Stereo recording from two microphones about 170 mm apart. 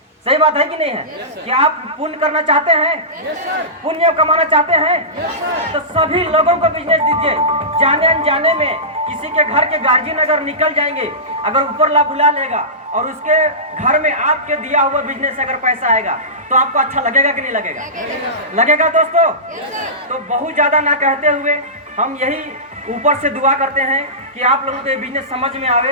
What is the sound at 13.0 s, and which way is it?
A man's voice, 45° right (ahead or behind).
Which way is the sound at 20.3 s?
45° right (ahead or behind).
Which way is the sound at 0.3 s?
35° right (ahead or behind).